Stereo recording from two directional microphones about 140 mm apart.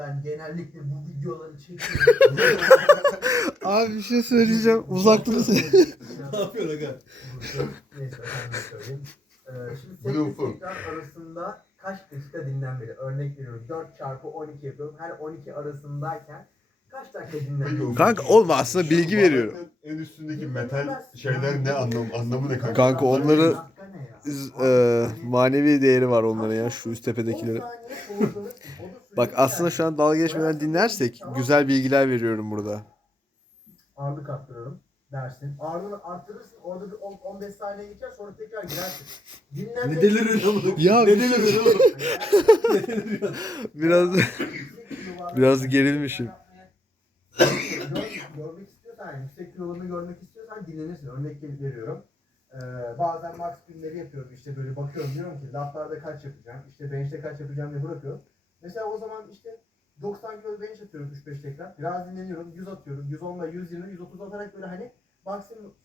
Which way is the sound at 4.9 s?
55° right (ahead or behind).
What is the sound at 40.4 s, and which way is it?
Speech, 70° right (ahead or behind).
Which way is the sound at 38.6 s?
25° right (ahead or behind).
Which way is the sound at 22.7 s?
30° right (ahead or behind).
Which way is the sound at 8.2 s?
15° left (ahead or behind).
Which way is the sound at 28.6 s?
30° right (ahead or behind).